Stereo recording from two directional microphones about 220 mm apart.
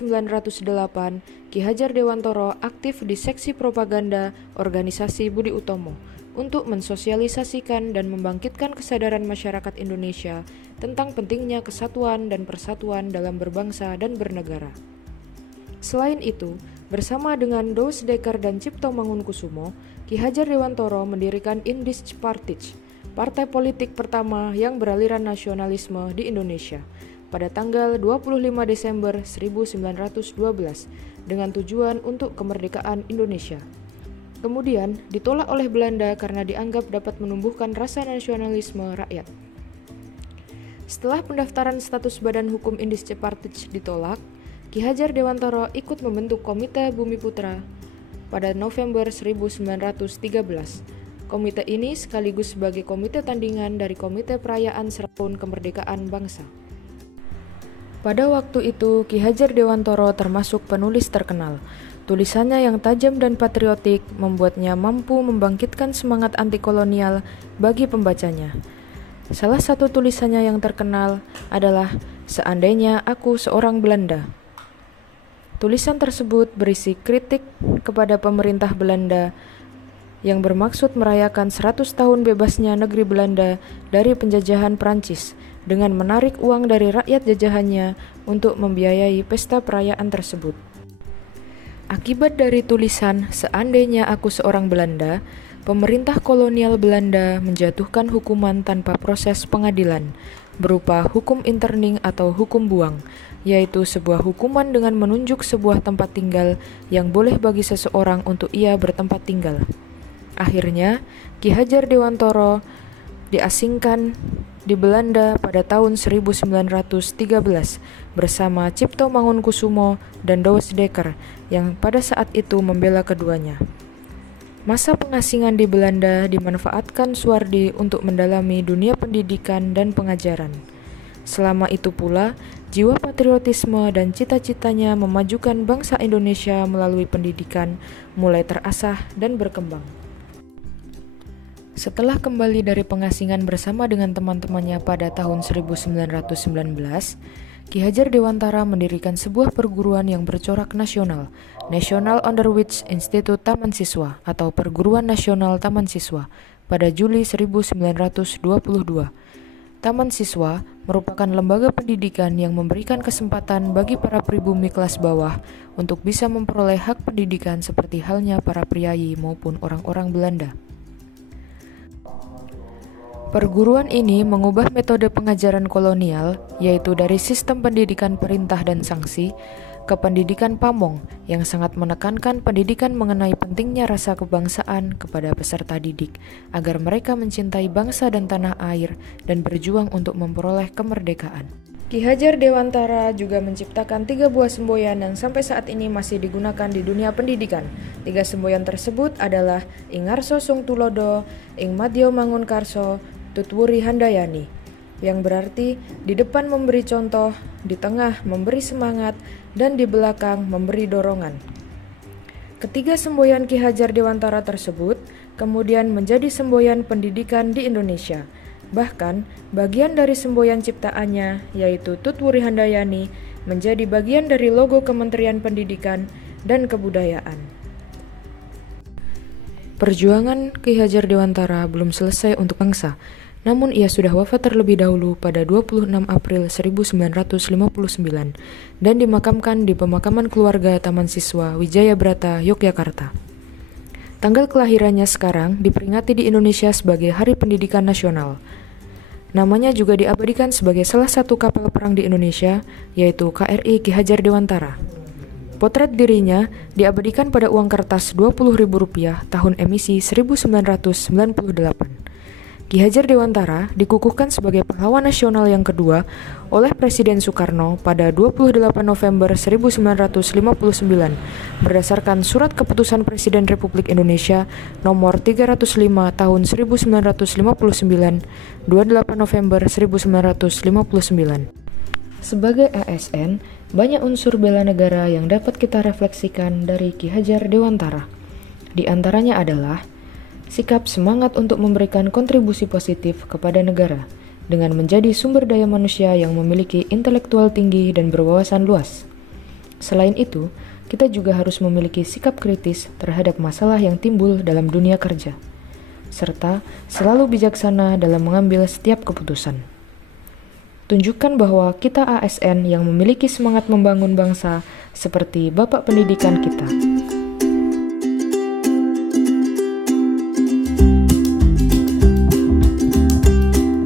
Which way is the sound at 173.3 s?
50° left (ahead or behind).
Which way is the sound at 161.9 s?
50° left (ahead or behind).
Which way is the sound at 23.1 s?
35° left (ahead or behind).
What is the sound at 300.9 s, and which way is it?
Speech, 40° left (ahead or behind).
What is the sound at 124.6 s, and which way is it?
Speech, 45° left (ahead or behind).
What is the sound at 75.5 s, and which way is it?
A woman's voice, 45° left (ahead or behind).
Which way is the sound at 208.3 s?
40° left (ahead or behind).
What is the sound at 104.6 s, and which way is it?
Speech, 45° left (ahead or behind).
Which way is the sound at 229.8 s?
50° left (ahead or behind).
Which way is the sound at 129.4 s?
50° left (ahead or behind).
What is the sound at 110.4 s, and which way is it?
Speech, 50° left (ahead or behind).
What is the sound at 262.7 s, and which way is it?
A woman's voice, 55° left (ahead or behind).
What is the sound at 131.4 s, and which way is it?
Speech, 50° left (ahead or behind).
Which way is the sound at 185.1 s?
50° left (ahead or behind).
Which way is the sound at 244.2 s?
50° left (ahead or behind).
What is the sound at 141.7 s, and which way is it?
A woman's voice, 45° left (ahead or behind).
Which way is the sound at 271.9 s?
55° left (ahead or behind).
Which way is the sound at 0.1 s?
40° left (ahead or behind).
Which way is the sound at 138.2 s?
50° left (ahead or behind).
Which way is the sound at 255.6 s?
55° left (ahead or behind).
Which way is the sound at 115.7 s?
45° left (ahead or behind).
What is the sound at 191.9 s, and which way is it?
A woman's voice, 40° left (ahead or behind).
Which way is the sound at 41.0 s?
40° left (ahead or behind).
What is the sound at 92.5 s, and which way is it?
Speech, 45° left (ahead or behind).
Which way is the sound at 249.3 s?
55° left (ahead or behind).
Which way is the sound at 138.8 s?
45° left (ahead or behind).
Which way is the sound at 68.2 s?
50° left (ahead or behind).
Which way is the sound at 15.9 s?
35° left (ahead or behind).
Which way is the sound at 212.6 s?
45° left (ahead or behind).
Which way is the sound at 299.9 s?
45° left (ahead or behind).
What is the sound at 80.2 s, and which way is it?
A woman's voice, 45° left (ahead or behind).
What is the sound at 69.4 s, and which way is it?
A woman's voice, 45° left (ahead or behind).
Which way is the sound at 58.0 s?
45° left (ahead or behind).